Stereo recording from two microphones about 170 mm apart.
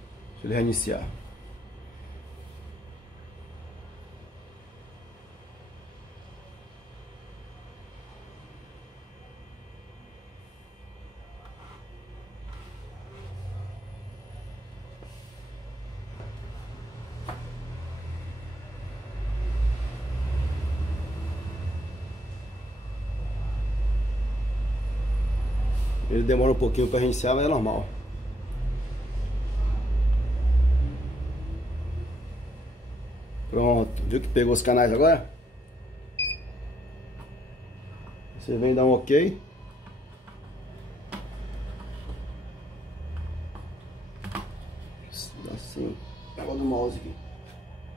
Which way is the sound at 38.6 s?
40° left (ahead or behind).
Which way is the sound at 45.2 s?
60° left (ahead or behind).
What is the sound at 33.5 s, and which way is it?
Speech, 50° left (ahead or behind).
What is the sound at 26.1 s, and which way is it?
Speech, 45° left (ahead or behind).